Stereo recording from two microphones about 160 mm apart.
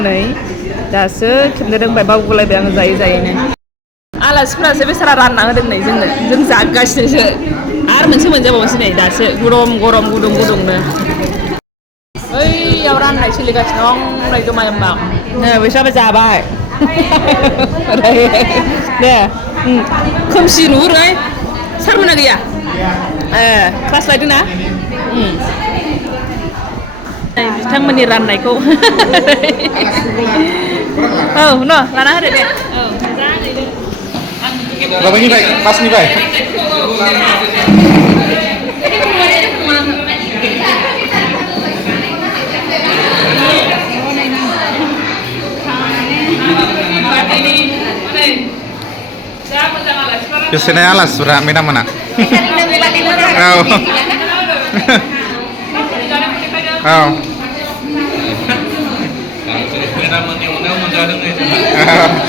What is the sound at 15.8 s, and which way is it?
Speech, 45° left (ahead or behind).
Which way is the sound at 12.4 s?
25° left (ahead or behind).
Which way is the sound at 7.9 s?
40° left (ahead or behind).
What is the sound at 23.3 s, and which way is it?
Speech, 60° left (ahead or behind).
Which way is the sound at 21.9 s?
90° left.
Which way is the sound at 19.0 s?
45° left (ahead or behind).